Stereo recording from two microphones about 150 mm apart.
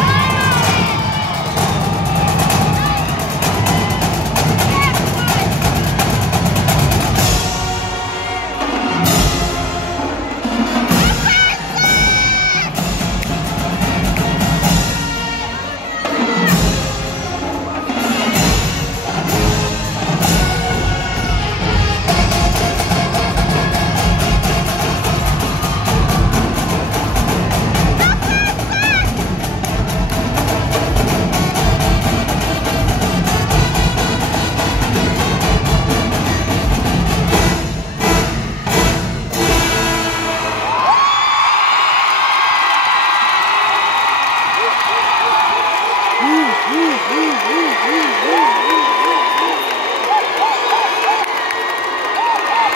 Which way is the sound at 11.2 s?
70° right (ahead or behind).